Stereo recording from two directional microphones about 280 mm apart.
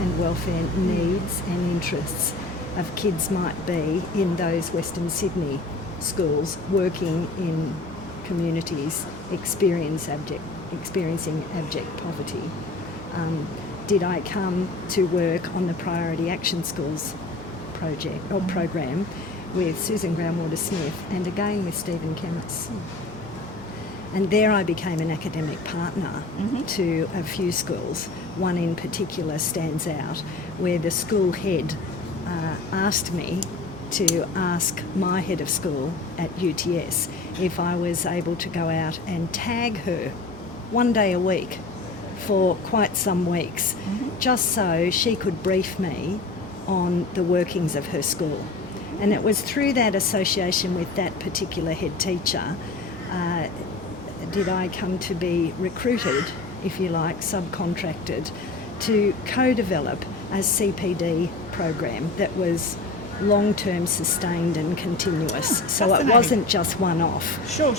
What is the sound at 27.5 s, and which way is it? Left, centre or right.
Speech, left.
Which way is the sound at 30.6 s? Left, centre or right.
Left.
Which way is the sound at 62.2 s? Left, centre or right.
Left.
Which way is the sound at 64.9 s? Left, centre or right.
Left.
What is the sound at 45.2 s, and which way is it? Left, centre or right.
Speech, left.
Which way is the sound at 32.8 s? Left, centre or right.
Left.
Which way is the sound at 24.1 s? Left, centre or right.
Left.